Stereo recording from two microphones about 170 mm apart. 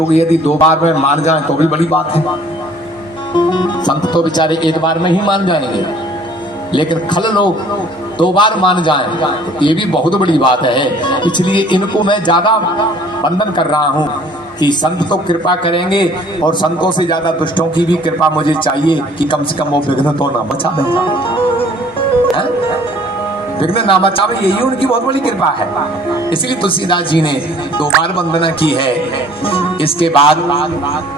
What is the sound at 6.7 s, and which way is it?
A man's voice, 25° left (ahead or behind).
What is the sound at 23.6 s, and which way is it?
A man's voice, 30° left (ahead or behind).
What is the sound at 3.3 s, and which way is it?
A man's voice, 25° left (ahead or behind).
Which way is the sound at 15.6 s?
30° left (ahead or behind).